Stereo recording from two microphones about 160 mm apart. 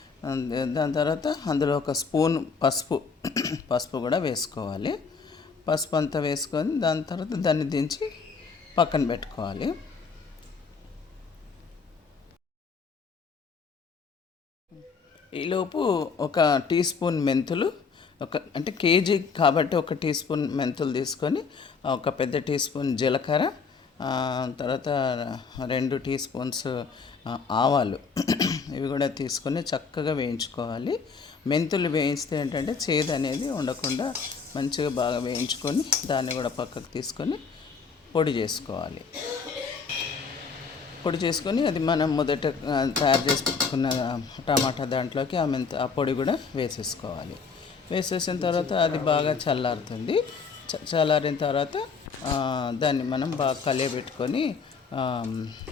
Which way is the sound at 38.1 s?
30° left (ahead or behind).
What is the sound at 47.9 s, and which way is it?
Speech, 30° left (ahead or behind).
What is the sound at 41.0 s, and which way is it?
Speech, 25° left (ahead or behind).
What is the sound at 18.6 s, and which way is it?
Speech, 30° left (ahead or behind).